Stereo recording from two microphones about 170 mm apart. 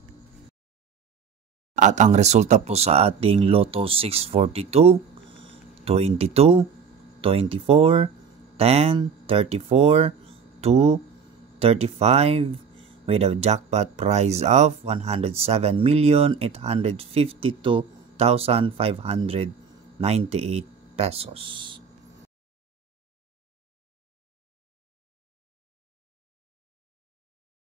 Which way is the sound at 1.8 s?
45° right (ahead or behind).